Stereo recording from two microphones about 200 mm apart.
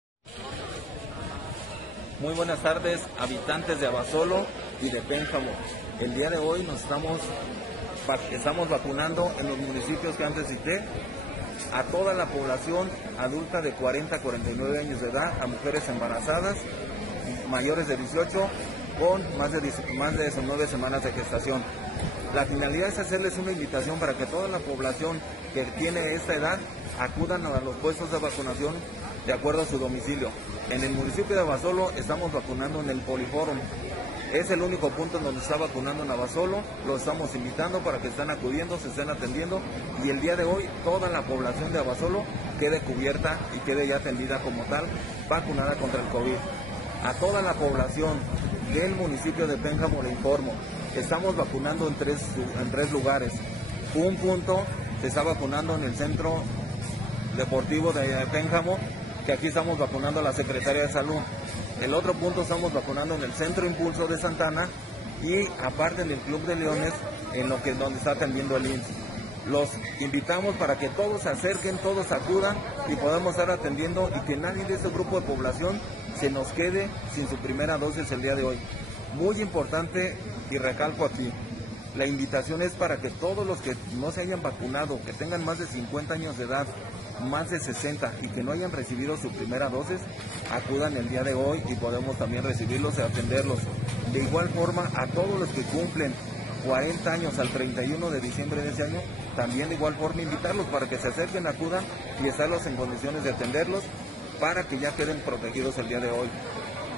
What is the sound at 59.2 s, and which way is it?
Speech, 15° left (ahead or behind).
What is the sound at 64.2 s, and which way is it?
A man's voice, 15° left (ahead or behind).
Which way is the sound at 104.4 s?
15° left (ahead or behind).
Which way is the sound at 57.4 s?
15° left (ahead or behind).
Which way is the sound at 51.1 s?
15° left (ahead or behind).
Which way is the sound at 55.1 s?
15° left (ahead or behind).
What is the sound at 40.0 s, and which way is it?
A man's voice, 15° left (ahead or behind).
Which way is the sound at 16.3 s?
15° left (ahead or behind).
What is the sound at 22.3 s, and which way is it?
A man's voice, 15° left (ahead or behind).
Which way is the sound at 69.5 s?
15° left (ahead or behind).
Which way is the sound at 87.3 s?
15° left (ahead or behind).